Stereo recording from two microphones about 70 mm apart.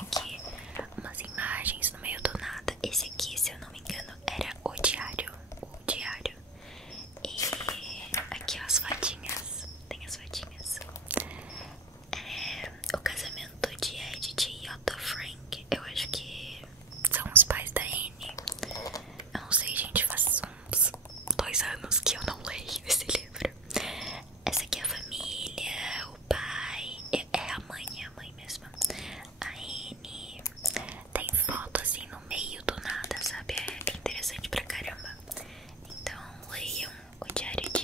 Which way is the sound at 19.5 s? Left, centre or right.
Right.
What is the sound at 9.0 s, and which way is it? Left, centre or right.
Whispering, centre.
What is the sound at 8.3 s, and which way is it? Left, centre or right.
Whispering, centre.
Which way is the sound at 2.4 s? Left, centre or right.
Centre.